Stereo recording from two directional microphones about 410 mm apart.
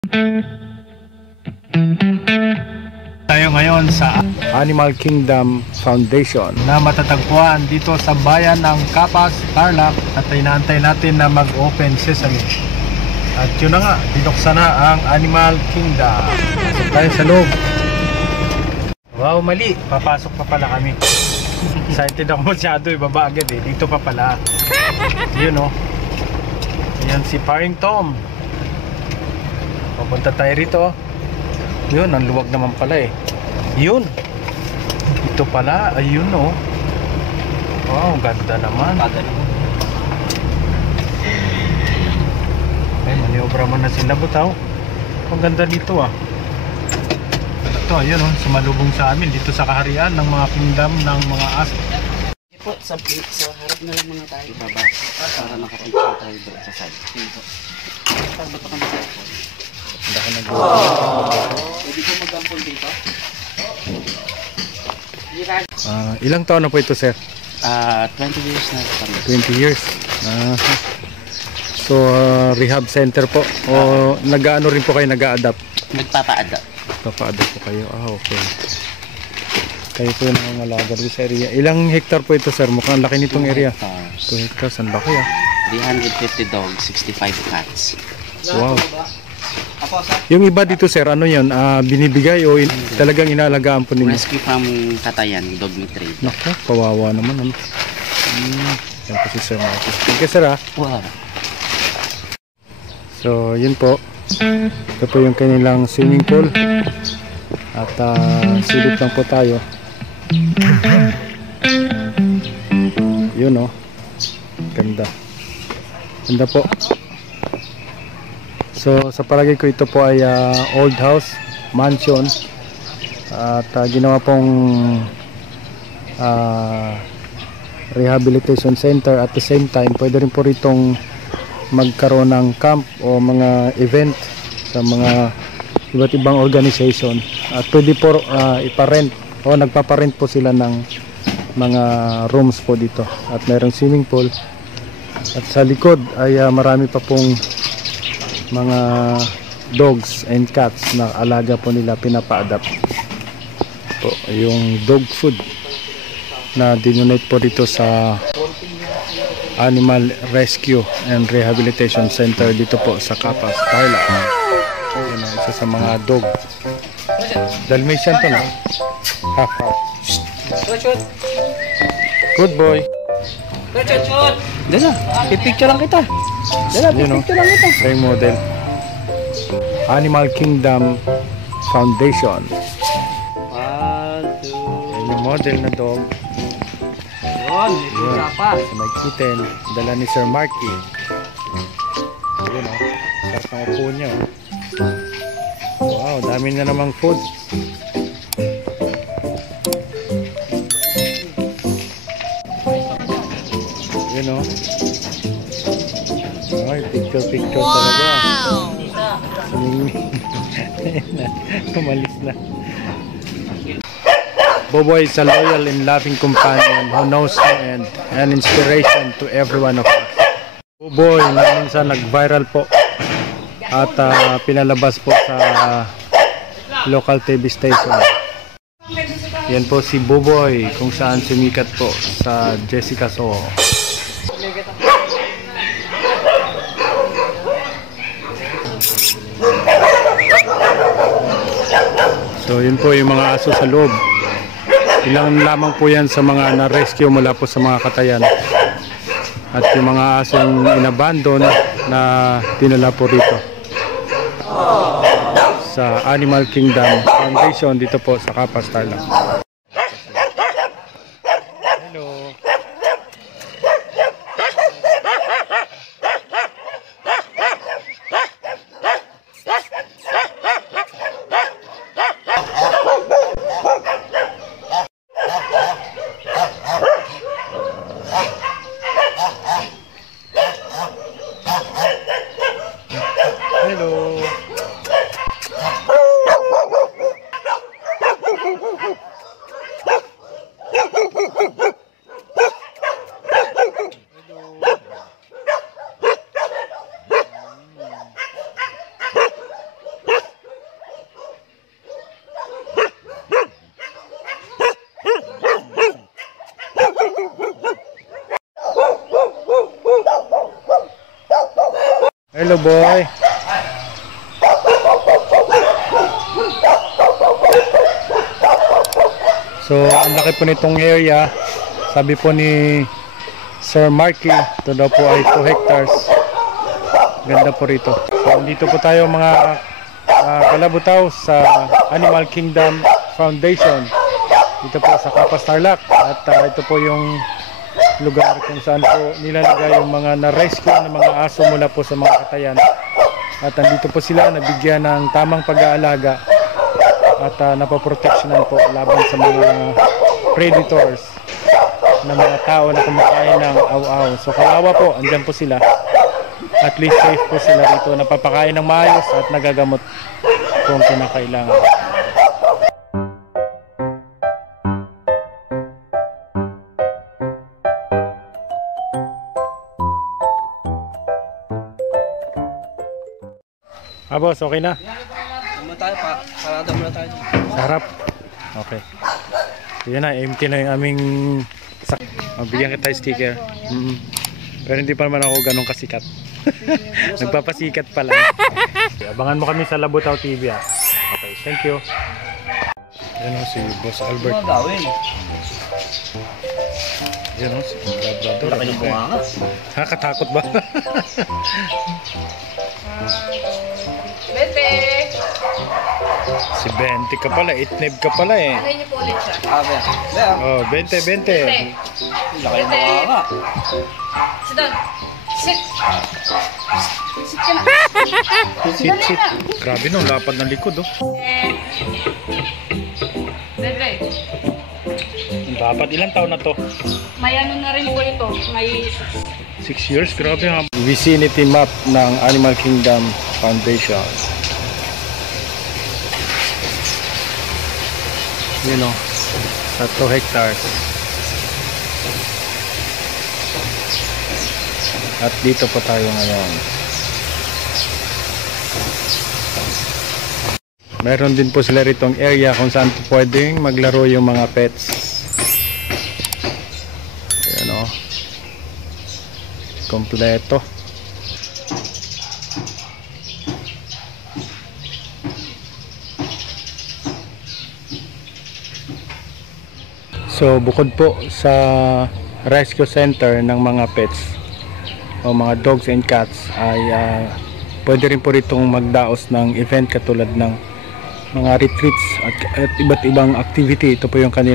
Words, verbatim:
Tayo ngayon sa Animal Kingdom Foundation na matatagpuan dito sa bayan ng Capas, Tarlac, at inaantay natin na mag-open sesame. At yun na nga, binuksan na ang Animal Kingdom. Pasok tayo sa loob. Wow, mali, papasok pa pala kami. Excited ako masyado, ibaba agad eh. Dito pa pala. Yun o. Ayan si Paring Tom. Papunta tayo rito. Yun, ang luwag naman pala eh. Yun. Ito pala, ayun o. Wow, ganda naman. Ay, maniobra man na sila butaw. Ang ganda dito ah. Ito, ayun o, sumalubong sa amin dito sa kaharian ng mga kingdom ng mga aso. Po, sa, sa harap na lang muna tayo ibaba para makapicture tayo doon sa side. Pagbato ka na tayo po. Hindi ka nag-uwa. Pwede ko mag-ampon dito? Uh, ilang taon na po ito, sir? Uh, twenty years na. twenty years? Uh, so, uh, rehab center po? O uh, nag-ano rin po kayo, nag-a-adapt? Nagpapa-adapt. Nagpapa-adapt po kayo. Ah, okay. Kayo po yung nangangalaga rin sa area. Ilang hektar po ito, sir? Mukhang laki nitong area. two hectares. Ang laki ah. three hundred fifty dogs, sixty-five cats. Wow. Yung iba dito, sir, ano yan? Uh, binibigay o in talagang inalagaan po ninyo? Rescue from Katayan, dog meat trade. Naku, kawawa naman. Ano? Hmm. Yan po si sir. Thank you, sir ah. Wow. So, yun po. Ito po yung kanilang swimming pool. At uh, silip lang po tayo. Yun o. Ganda. Ganda po. So sa palagay ko ito po ay uh, old house, mansion. At uh, ginawa pong uh, rehabilitation center. At the same time pwede rin po ritong magkaroon ng camp o mga event sa mga iba't ibang organization. At pwede po uh, iparent o nagpaparent po sila ng mga rooms po dito. At mayroong swimming pool. At sa likod ay uh, marami pa pong mga dogs and cats na alaga po nila, pinapa-adapt po. Yung dog food na dinonate po dito sa Animal Rescue and Rehabilitation Center dito po sa Capas, Tarlac. Yan ang isa sa mga dog. Dalmatian to na. Half half. Good boy. Dala, i-picture lang kita. Dala, i-picture lang kita. Try model. Animal Kingdom Foundation. One, two. Yan yung model na dog. Yun, ito pa. Sa may kitten, dala ni Sir Marky. Yun o. Sarap ng upo niya o. Wow, dami na namang food. Yun o. Ay, picture picture wow! Talaga. Kumalis na. Bobo is a loyal and loving companion who knows no end and inspiration to every one of us. Bobo na minsan nag-viral po at uh, pinalabas po sa uh, local T V station. Yan po si Boboy kung saan sumikat po sa Jessica Soho. So yun po yung mga aso sa loob. Ilang lamang po yan sa mga na-rescue mula po sa mga katayan. At yung mga asong inabandon na tinala po rito sa Animal Kingdom Foundation dito po sa Capas, Tarlac. Hello. Hello. Hello, boy. So, ang laki po nitong area. Sabi po ni Sir Marky, ito daw po ay two hectares. Ganda po rito. So, dito po tayo mga uh, kalabutaw sa Animal Kingdom Foundation. Dito po sa Kapas Tarlac. At uh, ito po yung lugar kung saan po nilalagay yung mga na-rescue ng mga aso mula po sa mga katayan. At andito po sila nabigyan ng tamang pag-aalaga at uh, napoproteksyonan po laban sa mga predators ng mga tao na kumakain ng aw-aw. So kawawa po, andyan po sila. At least safe po sila dito, napapakain ng maayos at nagagamot kung kinakailangan. Ah, boss, okay na? Muna tayo pa. Parada muna tayo. Sa harap? Okay. So, yan na, empty na yung aming sak. Oh, bigyan kita yung sticker. Mm-hmm. Pero hindi pa naman ako ganun kasikat. Nagpapasikat pa lang. Okay, abangan mo kami sa Labutaw T V, ah. Okay, thank you. Yan o si Boss Albert. Ano gawin? Yan o si Labrador. Laki ng bunganga. Nakakatakot ba? Bente! Si Bente ka pala, itneb ka pala eh. Ano niyo po ulit siya? Ah, Bente. Oh, Bente, Bente. Laki ng bunganga. Sit down. Sit. Sit ka na. Sit, sit. Grabe no, lapad ng likod oh. Bente. Dapat ilang taon na to? May ano na rin po ito. May six years, grabe ha. Vicinity map ng Animal Kingdom Foundation. You know, sa two hectares. At dito po tayo ngayon. Meron din po sila ritong area kung saan pwedeng maglaro yung mga pets. Ayan o. Kompleto. So bukod po sa rescue center ng mga pets o mga dogs and cats ay uh, pwede rin po ritong magdaos ng event katulad ng mga retreats at, at iba't ibang activity. Ito po yung kanila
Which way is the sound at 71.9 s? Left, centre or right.
Left.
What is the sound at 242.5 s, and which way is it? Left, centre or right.
Speech, centre.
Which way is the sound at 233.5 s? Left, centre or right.
Centre.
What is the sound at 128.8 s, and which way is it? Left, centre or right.
Speech, centre.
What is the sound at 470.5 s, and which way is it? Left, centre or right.
Speech, left.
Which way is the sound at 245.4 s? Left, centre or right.
Centre.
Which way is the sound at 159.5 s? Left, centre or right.
Left.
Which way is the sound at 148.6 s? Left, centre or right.
Centre.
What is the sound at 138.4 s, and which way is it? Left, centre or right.
Speech, centre.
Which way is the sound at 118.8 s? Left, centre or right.
Centre.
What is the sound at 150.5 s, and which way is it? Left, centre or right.
Speech, centre.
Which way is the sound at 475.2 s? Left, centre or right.
Centre.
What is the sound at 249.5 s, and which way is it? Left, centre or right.
Speech, left.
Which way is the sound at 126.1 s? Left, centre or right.
Centre.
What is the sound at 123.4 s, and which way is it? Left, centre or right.
Speech, centre.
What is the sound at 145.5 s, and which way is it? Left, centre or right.
Speech, centre.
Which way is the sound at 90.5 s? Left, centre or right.
Centre.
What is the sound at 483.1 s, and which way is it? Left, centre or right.
A man's voice, centre.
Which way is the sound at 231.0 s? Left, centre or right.
Left.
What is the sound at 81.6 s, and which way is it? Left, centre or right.
Speech, centre.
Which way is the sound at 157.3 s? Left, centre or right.
Left.